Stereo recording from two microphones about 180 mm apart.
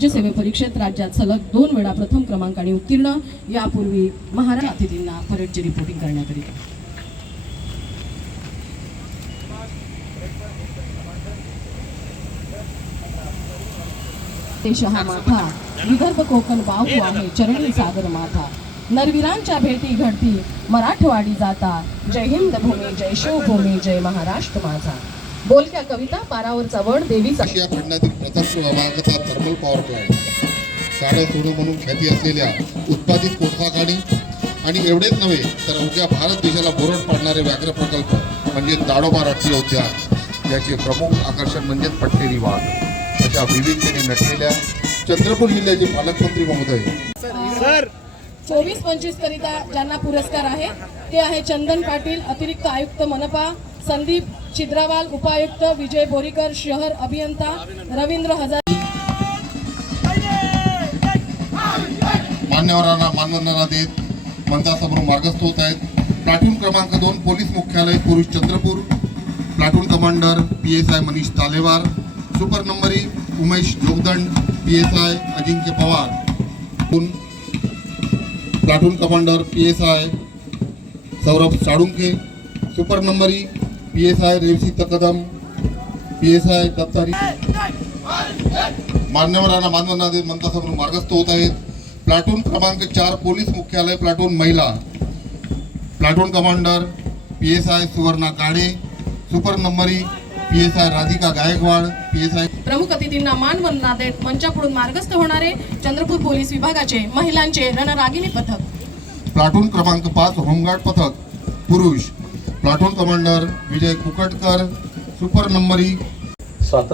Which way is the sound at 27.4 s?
55° right (ahead or behind).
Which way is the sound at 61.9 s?
60° right (ahead or behind).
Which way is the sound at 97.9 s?
85° right.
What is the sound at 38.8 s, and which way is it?
Speech, 25° right (ahead or behind).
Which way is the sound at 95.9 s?
60° right (ahead or behind).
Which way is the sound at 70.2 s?
80° right.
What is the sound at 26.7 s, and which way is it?
Speech, centre (ahead or behind).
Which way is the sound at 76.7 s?
80° right.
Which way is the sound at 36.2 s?
40° right (ahead or behind).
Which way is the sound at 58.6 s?
60° right (ahead or behind).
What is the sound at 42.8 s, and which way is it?
Music, 60° right (ahead or behind).